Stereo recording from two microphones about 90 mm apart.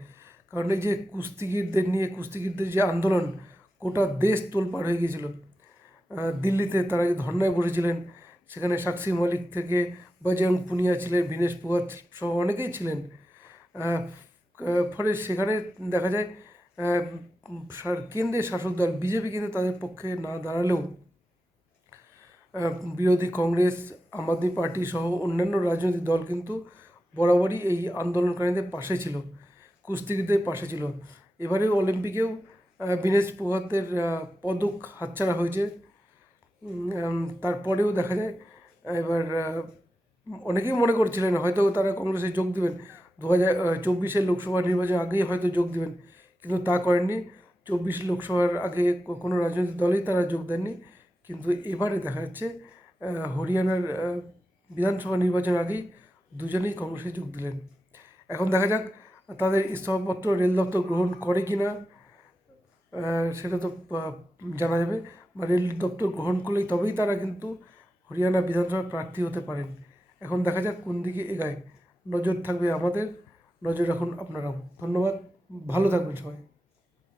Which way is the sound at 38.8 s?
30° right (ahead or behind).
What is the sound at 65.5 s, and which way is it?
A man's voice, 25° right (ahead or behind).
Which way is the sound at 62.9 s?
30° right (ahead or behind).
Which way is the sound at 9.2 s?
25° right (ahead or behind).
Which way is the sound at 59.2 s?
25° right (ahead or behind).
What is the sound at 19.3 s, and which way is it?
Speech, 30° right (ahead or behind).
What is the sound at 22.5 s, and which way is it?
Speech, 30° right (ahead or behind).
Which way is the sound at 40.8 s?
25° right (ahead or behind).